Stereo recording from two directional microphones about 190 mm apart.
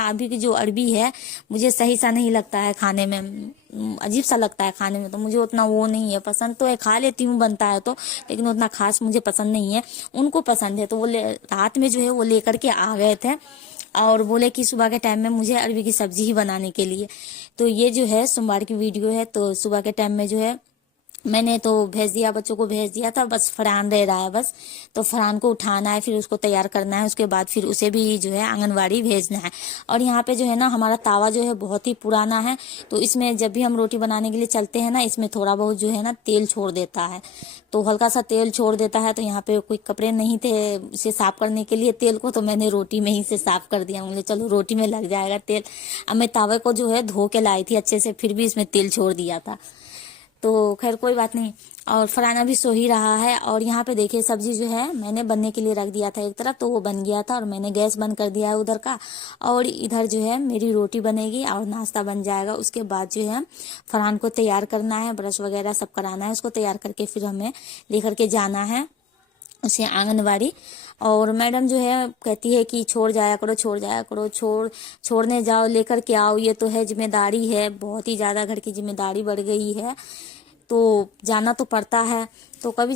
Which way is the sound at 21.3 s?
35° left (ahead or behind).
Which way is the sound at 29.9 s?
35° left (ahead or behind).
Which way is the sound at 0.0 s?
40° left (ahead or behind).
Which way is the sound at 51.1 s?
45° left (ahead or behind).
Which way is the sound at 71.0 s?
25° left (ahead or behind).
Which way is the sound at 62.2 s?
30° left (ahead or behind).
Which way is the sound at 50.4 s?
25° left (ahead or behind).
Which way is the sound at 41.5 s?
30° left (ahead or behind).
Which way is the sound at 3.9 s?
40° left (ahead or behind).